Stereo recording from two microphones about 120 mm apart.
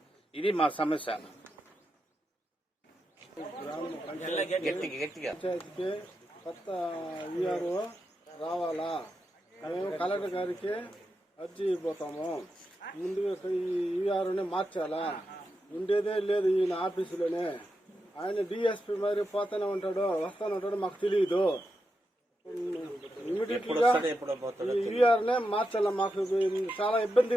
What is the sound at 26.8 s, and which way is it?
A man's voice, 50° left (ahead or behind).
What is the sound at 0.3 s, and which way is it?
A man's voice, 50° left (ahead or behind).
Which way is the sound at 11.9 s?
20° left (ahead or behind).